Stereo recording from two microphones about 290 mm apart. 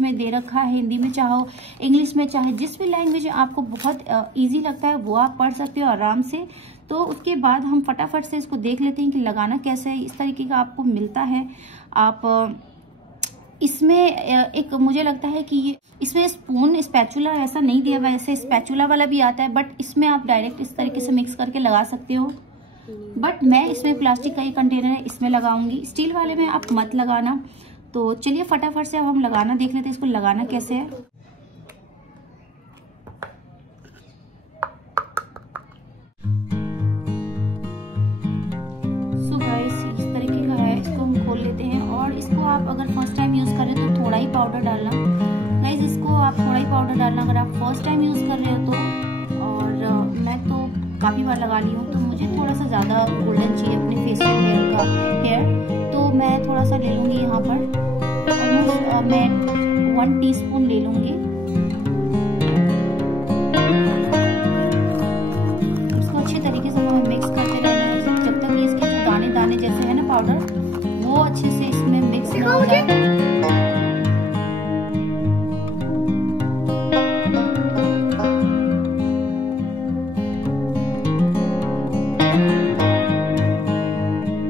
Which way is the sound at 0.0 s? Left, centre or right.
Right.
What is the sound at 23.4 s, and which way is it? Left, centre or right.
A woman's voice, right.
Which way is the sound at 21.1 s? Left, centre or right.
Right.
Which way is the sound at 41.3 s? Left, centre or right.
Right.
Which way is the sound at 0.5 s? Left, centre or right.
Right.